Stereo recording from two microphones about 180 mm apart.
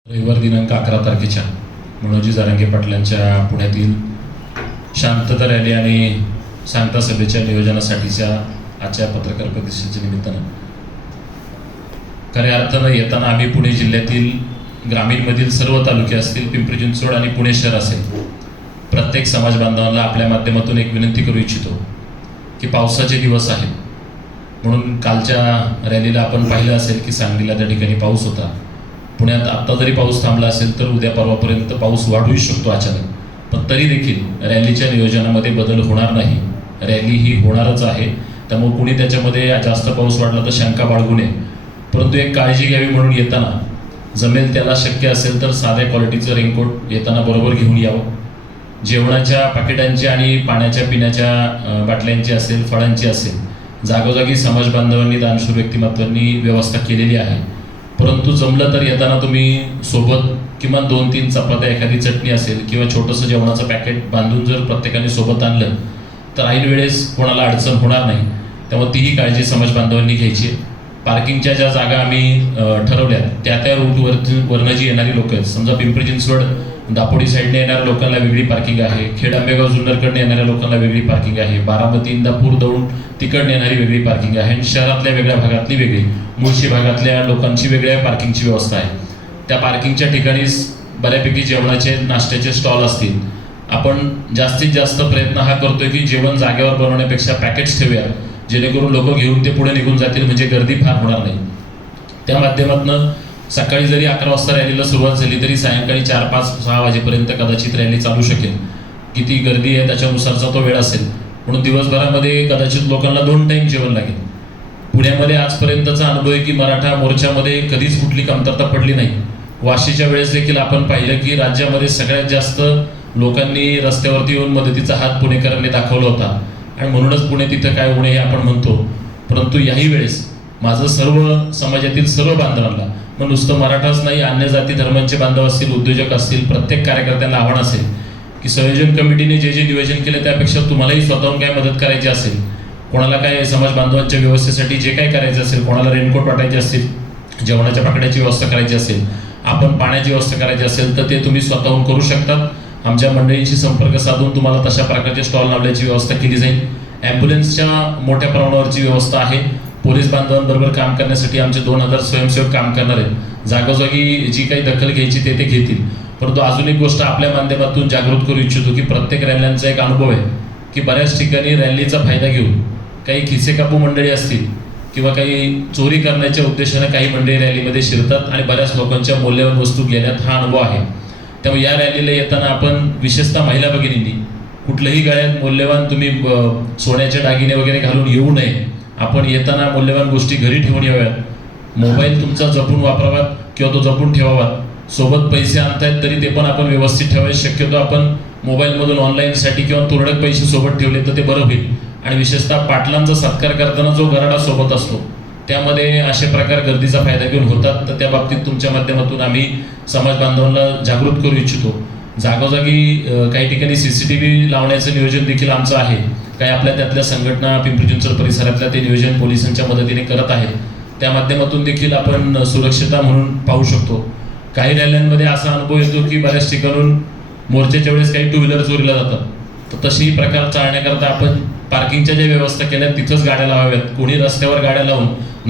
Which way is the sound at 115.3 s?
65° right (ahead or behind).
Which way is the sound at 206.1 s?
65° right (ahead or behind).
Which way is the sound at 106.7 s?
65° right (ahead or behind).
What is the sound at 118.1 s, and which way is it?
A man's voice, 65° right (ahead or behind).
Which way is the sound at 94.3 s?
65° right (ahead or behind).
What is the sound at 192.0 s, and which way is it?
Speech, 65° right (ahead or behind).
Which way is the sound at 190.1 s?
65° right (ahead or behind).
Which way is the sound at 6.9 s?
65° right (ahead or behind).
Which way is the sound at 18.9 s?
65° right (ahead or behind).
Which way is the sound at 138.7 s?
65° right (ahead or behind).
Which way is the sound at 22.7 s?
65° right (ahead or behind).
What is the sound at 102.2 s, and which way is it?
A man's voice, 65° right (ahead or behind).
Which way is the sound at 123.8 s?
65° right (ahead or behind).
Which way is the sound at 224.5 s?
70° right (ahead or behind).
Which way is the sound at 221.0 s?
65° right (ahead or behind).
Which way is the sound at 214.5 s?
65° right (ahead or behind).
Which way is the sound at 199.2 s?
65° right (ahead or behind).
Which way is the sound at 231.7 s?
70° right (ahead or behind).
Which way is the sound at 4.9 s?
65° right (ahead or behind).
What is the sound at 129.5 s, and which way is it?
A man's voice, 65° right (ahead or behind).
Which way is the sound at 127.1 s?
65° right (ahead or behind).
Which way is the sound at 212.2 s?
65° right (ahead or behind).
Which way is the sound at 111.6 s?
65° right (ahead or behind).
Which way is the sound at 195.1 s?
65° right (ahead or behind).